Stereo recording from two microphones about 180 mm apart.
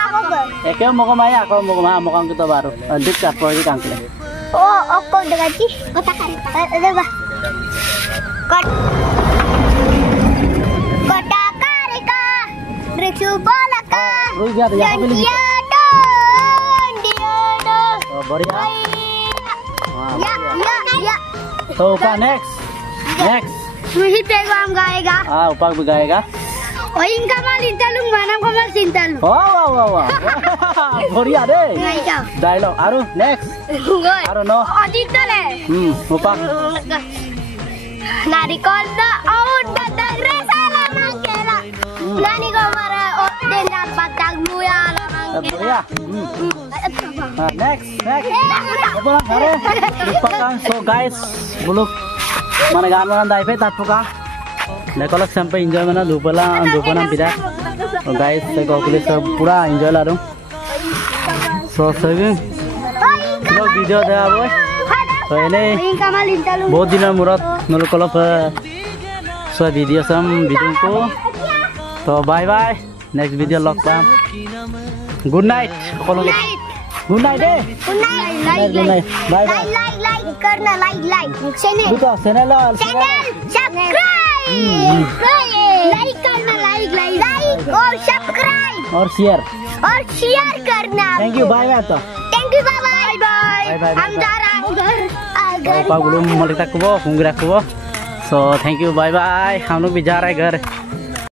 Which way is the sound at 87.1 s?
10° left (ahead or behind).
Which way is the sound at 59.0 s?
20° right (ahead or behind).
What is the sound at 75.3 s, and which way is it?
Speech, 5° right (ahead or behind).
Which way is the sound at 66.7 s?
5° right (ahead or behind).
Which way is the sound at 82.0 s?
45° right (ahead or behind).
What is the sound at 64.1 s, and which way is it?
Speech, 15° right (ahead or behind).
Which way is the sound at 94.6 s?
40° left (ahead or behind).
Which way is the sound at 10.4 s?
50° right (ahead or behind).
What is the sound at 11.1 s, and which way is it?
Music, 35° left (ahead or behind).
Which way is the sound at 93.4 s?
10° left (ahead or behind).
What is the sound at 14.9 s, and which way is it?
Child singing, 5° left (ahead or behind).